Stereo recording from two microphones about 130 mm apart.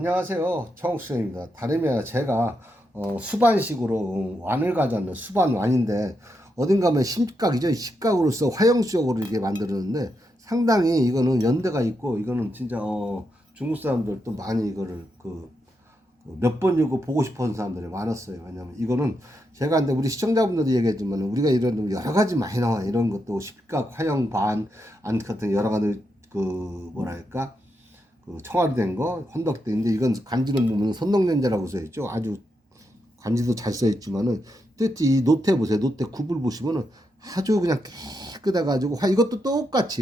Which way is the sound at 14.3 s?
25° right (ahead or behind).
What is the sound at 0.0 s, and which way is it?
Speech, 15° right (ahead or behind).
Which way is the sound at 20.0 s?
25° right (ahead or behind).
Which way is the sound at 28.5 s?
20° right (ahead or behind).